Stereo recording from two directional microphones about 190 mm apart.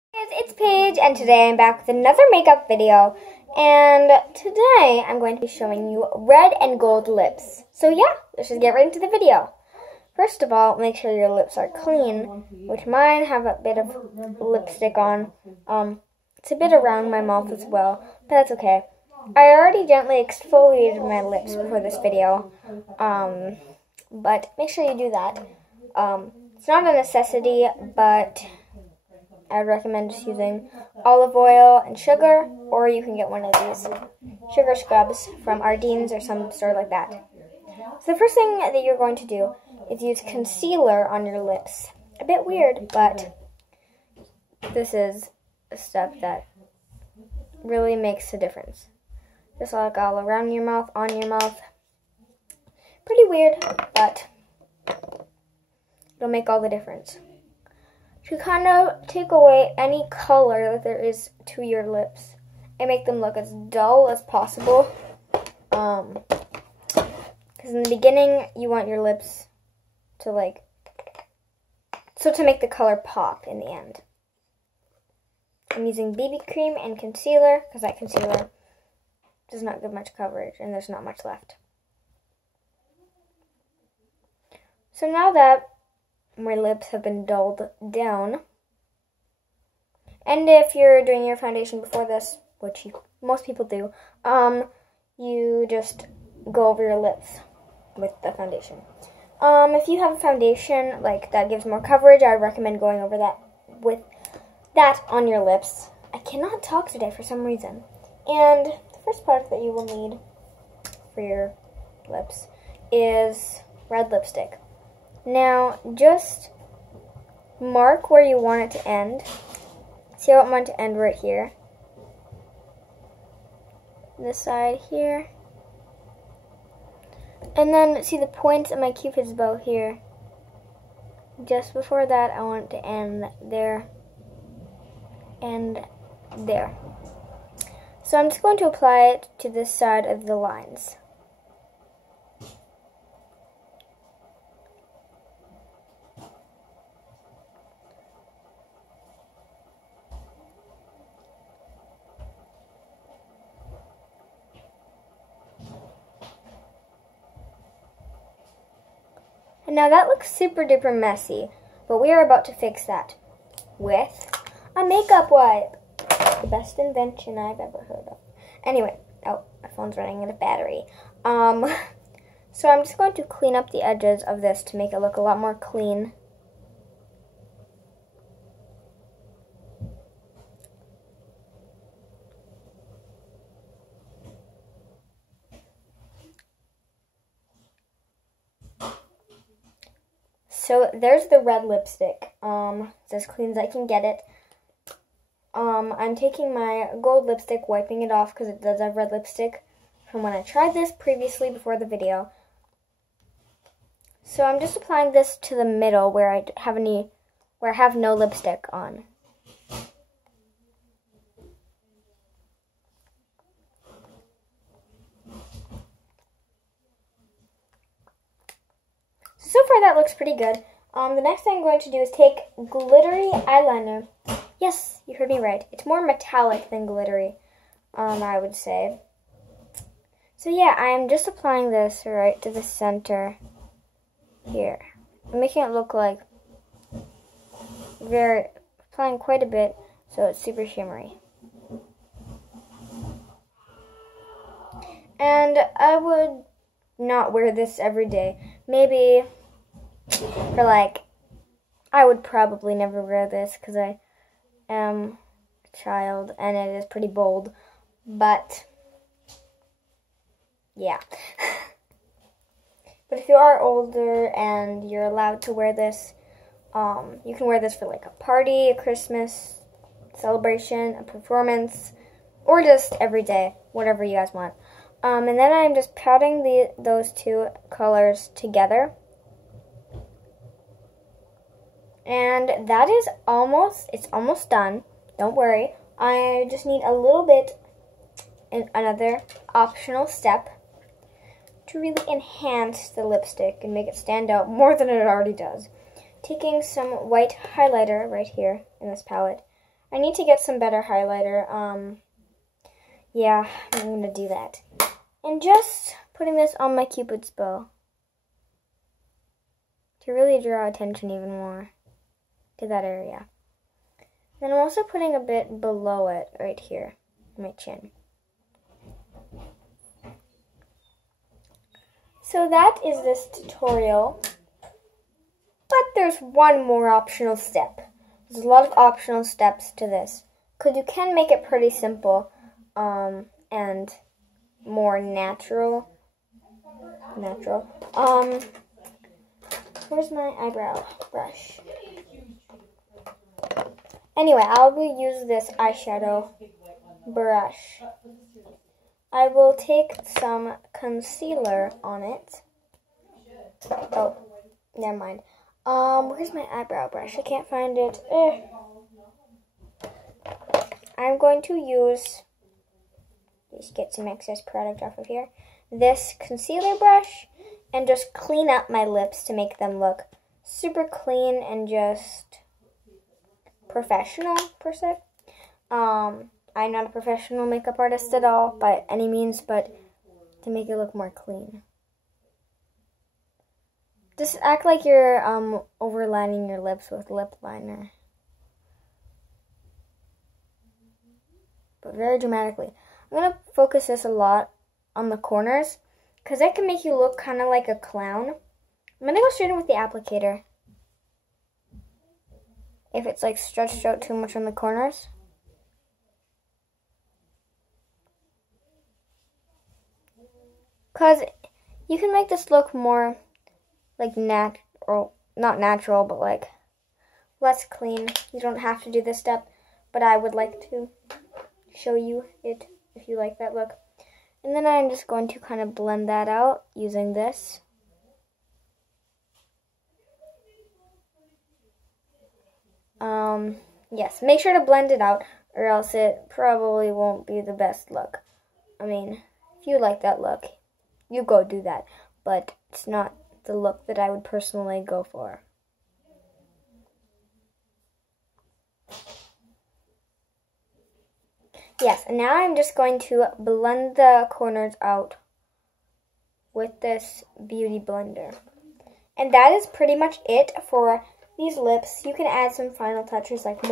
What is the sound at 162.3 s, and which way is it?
Speech, 5° right (ahead or behind).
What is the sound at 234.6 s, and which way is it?
Speech, 5° right (ahead or behind).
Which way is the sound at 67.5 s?
5° right (ahead or behind).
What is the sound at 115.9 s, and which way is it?
A woman's voice, 5° right (ahead or behind).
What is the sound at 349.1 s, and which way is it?
Speech, 10° right (ahead or behind).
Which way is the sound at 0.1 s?
5° right (ahead or behind).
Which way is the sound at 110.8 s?
5° right (ahead or behind).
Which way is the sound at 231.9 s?
5° right (ahead or behind).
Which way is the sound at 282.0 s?
5° right (ahead or behind).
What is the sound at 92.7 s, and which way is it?
A woman's voice, 5° right (ahead or behind).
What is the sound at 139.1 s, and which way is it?
A woman's voice, 5° right (ahead or behind).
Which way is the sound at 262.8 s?
10° right (ahead or behind).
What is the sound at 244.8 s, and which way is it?
A child's voice, centre (ahead or behind).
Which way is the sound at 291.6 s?
5° right (ahead or behind).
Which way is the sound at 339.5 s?
15° right (ahead or behind).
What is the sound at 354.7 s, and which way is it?
A woman's voice, 15° right (ahead or behind).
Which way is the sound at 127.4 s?
5° right (ahead or behind).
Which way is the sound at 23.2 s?
5° right (ahead or behind).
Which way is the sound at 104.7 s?
5° right (ahead or behind).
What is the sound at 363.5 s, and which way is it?
A woman's voice, 5° right (ahead or behind).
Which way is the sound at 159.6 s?
5° right (ahead or behind).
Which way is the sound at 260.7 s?
5° right (ahead or behind).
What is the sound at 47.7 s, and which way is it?
A woman's voice, 5° right (ahead or behind).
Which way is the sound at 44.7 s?
10° right (ahead or behind).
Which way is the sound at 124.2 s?
5° right (ahead or behind).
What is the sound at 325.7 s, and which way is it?
A child's voice, 5° right (ahead or behind).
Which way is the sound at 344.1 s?
15° right (ahead or behind).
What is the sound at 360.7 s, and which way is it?
Speech, centre (ahead or behind).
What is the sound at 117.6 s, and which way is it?
A woman's voice, 5° right (ahead or behind).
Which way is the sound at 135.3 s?
5° right (ahead or behind).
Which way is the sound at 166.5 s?
15° right (ahead or behind).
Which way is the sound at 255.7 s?
10° right (ahead or behind).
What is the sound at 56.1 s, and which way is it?
A woman's voice, 5° right (ahead or behind).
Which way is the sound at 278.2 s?
5° right (ahead or behind).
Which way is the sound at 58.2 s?
5° right (ahead or behind).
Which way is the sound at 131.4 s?
5° right (ahead or behind).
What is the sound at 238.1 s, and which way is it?
A woman's voice, 5° right (ahead or behind).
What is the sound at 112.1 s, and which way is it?
A woman's voice, 5° right (ahead or behind).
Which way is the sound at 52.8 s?
10° right (ahead or behind).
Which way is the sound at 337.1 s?
10° right (ahead or behind).